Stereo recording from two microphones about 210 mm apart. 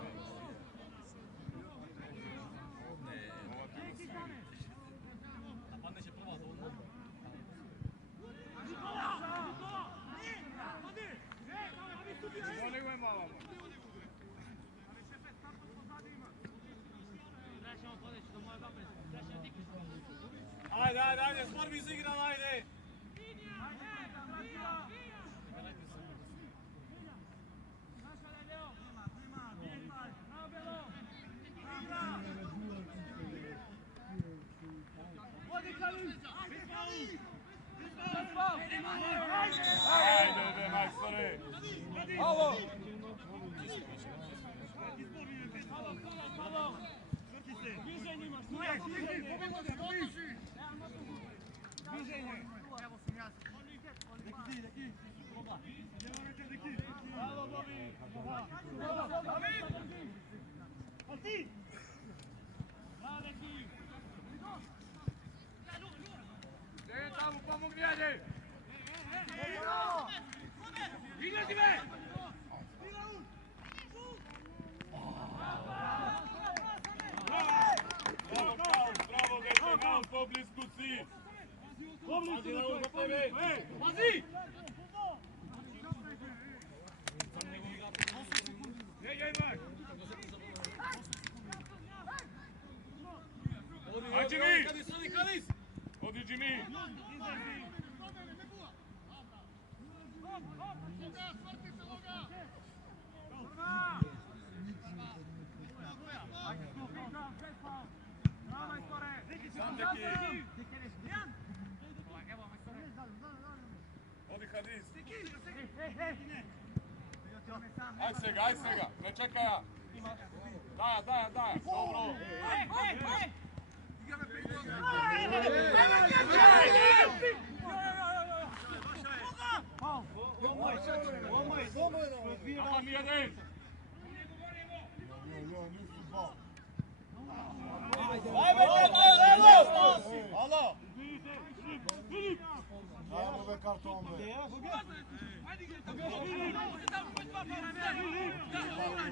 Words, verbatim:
Ładnie się prowadzą. Zwoliłem mało. Ajde, ajde, ajde, spor bi izigrao, ajde. Ajde, majstore. Ovo! Bliżej nie masz, bliżej! Bliżej nie! Leki, leki! Brawo, Bobby! Brawo, Dawid! Alti! Brawo, leki! Gdzie tam, pomógł wiedzy! Ile ci we! Bravo, bravo, dete, na poblisku si! Pazi na ugo tebe! Pazi! Jeđaj, Mak! Aj, Jimmy! Odi, Jimmy! Odi Hadis. Aj svega, aj svega, ne čekaj ja. Daja, daja, daja, dobro. Kapa mi jeden. Alo! Daj nove kartone.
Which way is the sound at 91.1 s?
60° right (ahead or behind).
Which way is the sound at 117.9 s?
30° left (ahead or behind).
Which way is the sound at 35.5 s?
30° left (ahead or behind).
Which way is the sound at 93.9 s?
50° left (ahead or behind).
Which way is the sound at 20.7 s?
45° left (ahead or behind).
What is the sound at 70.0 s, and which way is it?
Run, centre (ahead or behind).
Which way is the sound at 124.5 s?
Centre (ahead or behind).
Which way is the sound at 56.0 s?
35° left (ahead or behind).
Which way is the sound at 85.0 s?
30° right (ahead or behind).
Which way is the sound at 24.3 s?
20° left (ahead or behind).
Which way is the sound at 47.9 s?
35° left (ahead or behind).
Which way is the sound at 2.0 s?
55° left (ahead or behind).